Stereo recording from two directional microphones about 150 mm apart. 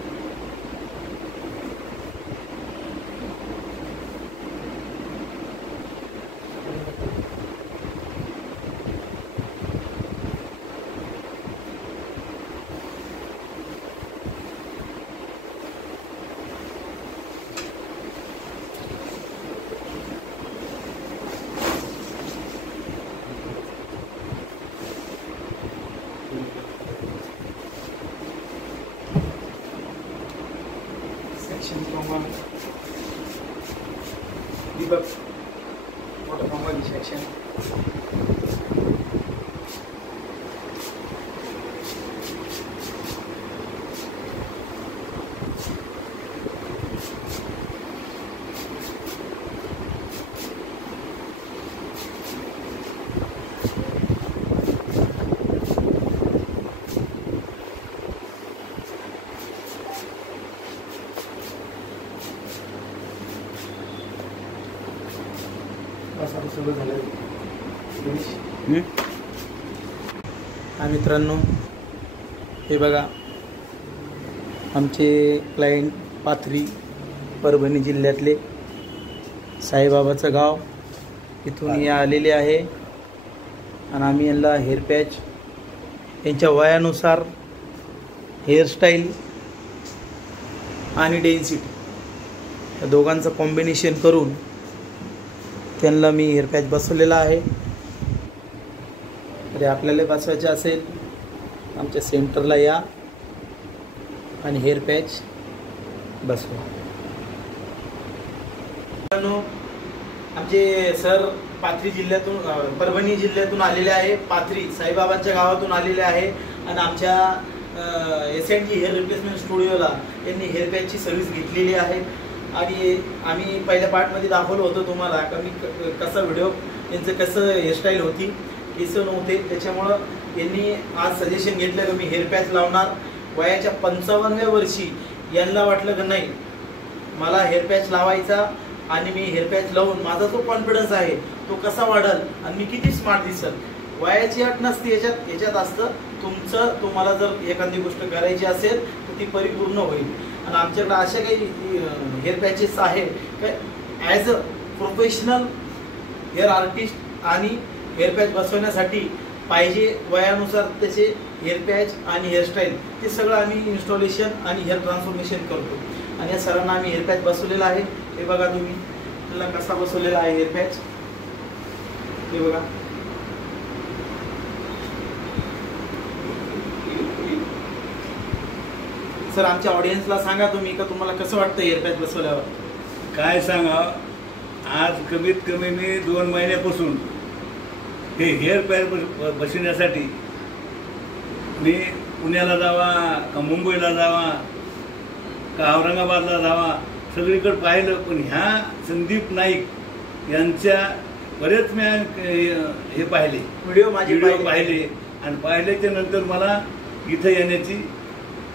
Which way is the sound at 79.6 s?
25° right (ahead or behind).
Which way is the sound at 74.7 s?
30° right (ahead or behind).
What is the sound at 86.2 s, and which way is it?
Speech, centre (ahead or behind).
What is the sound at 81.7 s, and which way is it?
Speech, 10° right (ahead or behind).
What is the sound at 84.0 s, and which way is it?
Speech, 15° left (ahead or behind).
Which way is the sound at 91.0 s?
5° right (ahead or behind).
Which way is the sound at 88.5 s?
5° right (ahead or behind).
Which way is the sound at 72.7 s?
35° right (ahead or behind).